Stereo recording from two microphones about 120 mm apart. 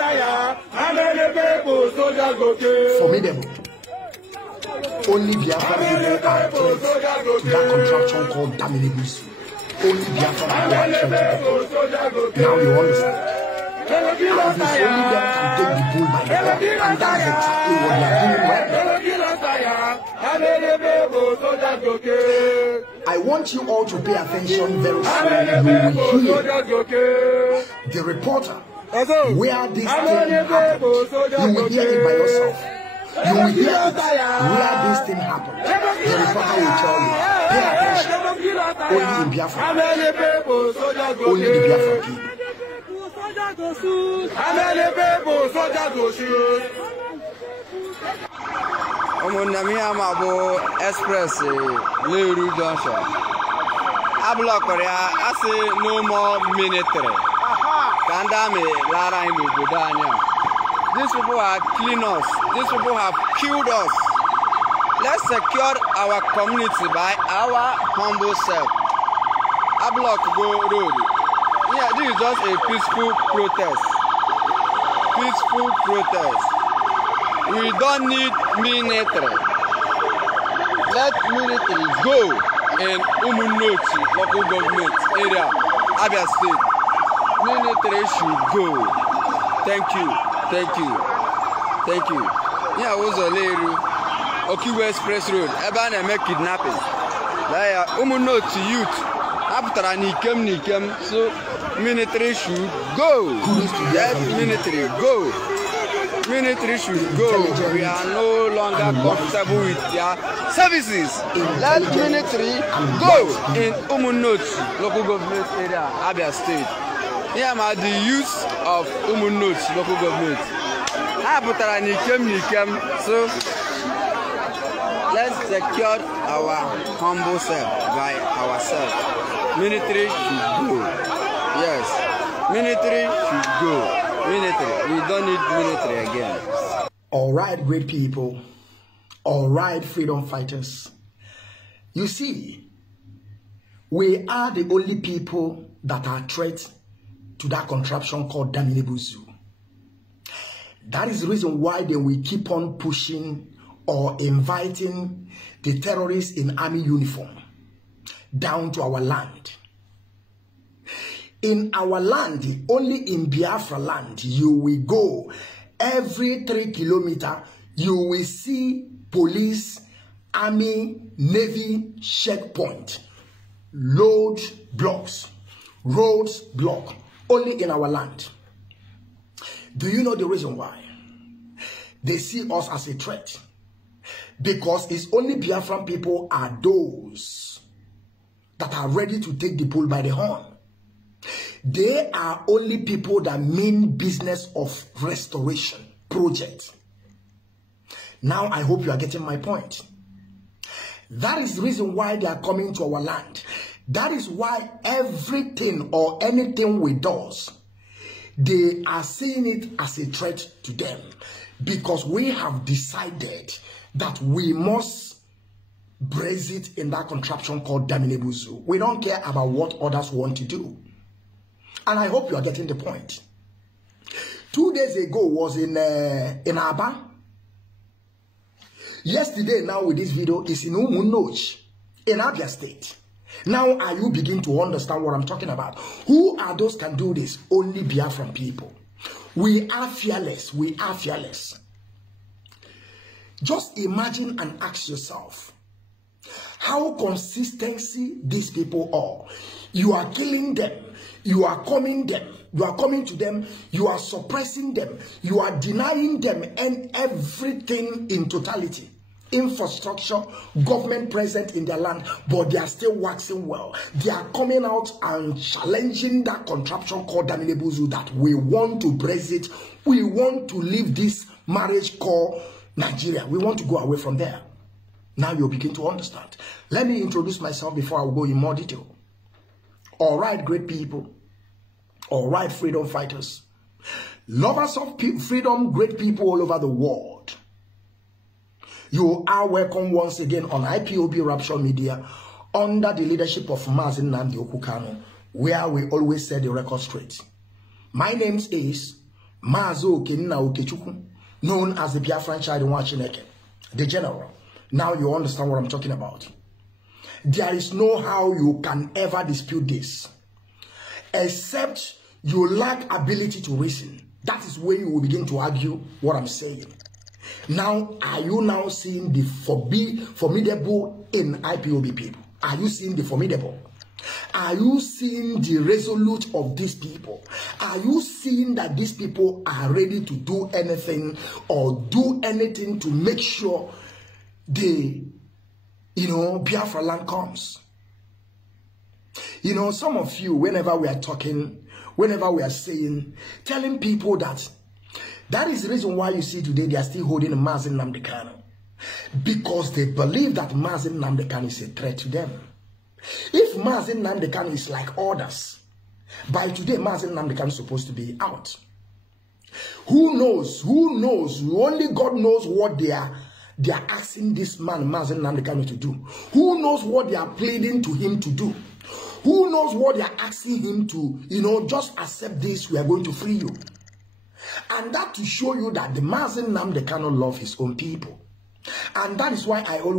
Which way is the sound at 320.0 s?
40° left (ahead or behind).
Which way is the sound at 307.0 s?
40° left (ahead or behind).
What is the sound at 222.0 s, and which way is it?
A man's voice, 30° right (ahead or behind).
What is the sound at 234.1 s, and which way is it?
Speech, 35° left (ahead or behind).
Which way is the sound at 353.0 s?
40° left (ahead or behind).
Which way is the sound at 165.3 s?
35° left (ahead or behind).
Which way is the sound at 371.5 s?
35° left (ahead or behind).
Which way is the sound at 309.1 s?
40° left (ahead or behind).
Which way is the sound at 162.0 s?
35° left (ahead or behind).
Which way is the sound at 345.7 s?
40° left (ahead or behind).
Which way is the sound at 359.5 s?
40° left (ahead or behind).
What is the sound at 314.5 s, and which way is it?
Speech, 35° right (ahead or behind).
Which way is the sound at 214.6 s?
40° left (ahead or behind).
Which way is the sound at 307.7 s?
40° left (ahead or behind).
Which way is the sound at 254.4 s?
30° right (ahead or behind).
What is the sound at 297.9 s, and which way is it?
Speech, 40° left (ahead or behind).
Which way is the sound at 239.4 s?
35° right (ahead or behind).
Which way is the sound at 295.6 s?
35° left (ahead or behind).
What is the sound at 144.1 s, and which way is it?
Speech, 40° left (ahead or behind).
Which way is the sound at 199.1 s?
35° left (ahead or behind).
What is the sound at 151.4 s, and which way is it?
Speech, 40° left (ahead or behind).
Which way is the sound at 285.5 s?
40° left (ahead or behind).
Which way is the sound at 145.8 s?
25° right (ahead or behind).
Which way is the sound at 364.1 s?
40° left (ahead or behind).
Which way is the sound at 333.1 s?
35° left (ahead or behind).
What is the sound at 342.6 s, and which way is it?
A man's voice, 40° left (ahead or behind).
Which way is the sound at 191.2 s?
30° right (ahead or behind).